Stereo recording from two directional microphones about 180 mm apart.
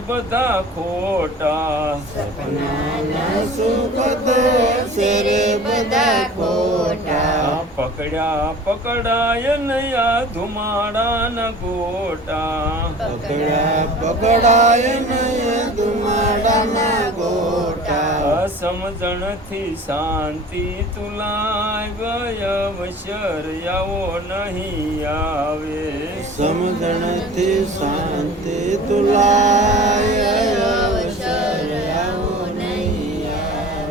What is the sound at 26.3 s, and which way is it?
Mantra, 40° right (ahead or behind).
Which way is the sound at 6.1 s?
Centre (ahead or behind).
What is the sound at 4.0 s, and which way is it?
Mantra, 40° right (ahead or behind).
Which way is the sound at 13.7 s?
40° right (ahead or behind).